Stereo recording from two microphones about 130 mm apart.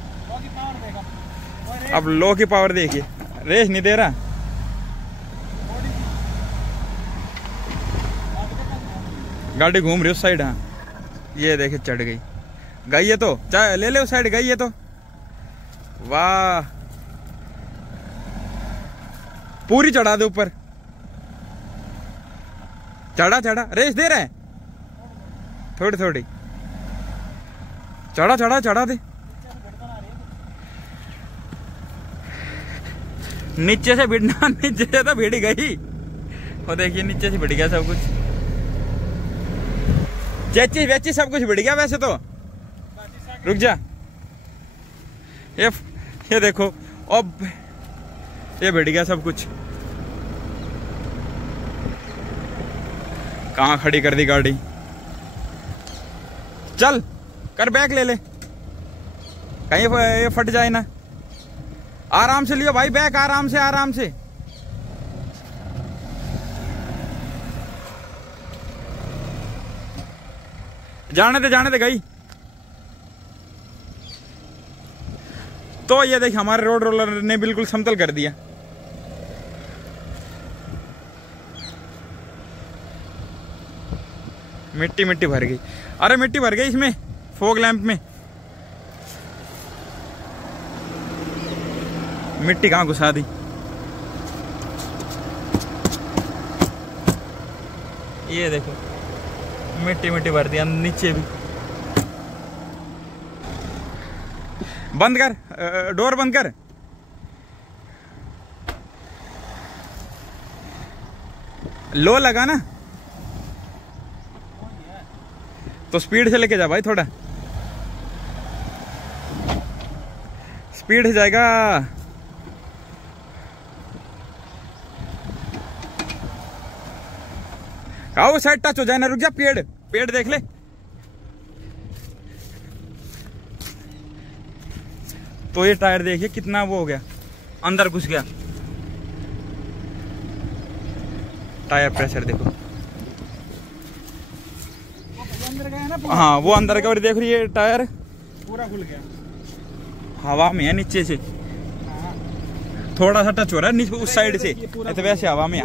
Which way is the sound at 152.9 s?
15° right (ahead or behind).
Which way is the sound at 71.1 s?
15° right (ahead or behind).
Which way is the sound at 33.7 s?
10° right (ahead or behind).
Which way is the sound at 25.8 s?
25° right (ahead or behind).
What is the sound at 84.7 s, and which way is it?
A man's voice, 5° right (ahead or behind).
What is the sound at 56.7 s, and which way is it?
A man's voice, 30° right (ahead or behind).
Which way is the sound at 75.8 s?
15° right (ahead or behind).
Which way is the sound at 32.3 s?
30° right (ahead or behind).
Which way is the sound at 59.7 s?
25° right (ahead or behind).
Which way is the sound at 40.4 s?
15° right (ahead or behind).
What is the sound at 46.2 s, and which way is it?
Speech, 15° right (ahead or behind).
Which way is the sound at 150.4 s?
5° left (ahead or behind).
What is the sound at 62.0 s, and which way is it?
A man's voice, 25° right (ahead or behind).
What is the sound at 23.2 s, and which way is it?
Speech, 25° right (ahead or behind).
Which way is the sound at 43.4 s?
15° left (ahead or behind).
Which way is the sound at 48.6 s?
10° right (ahead or behind).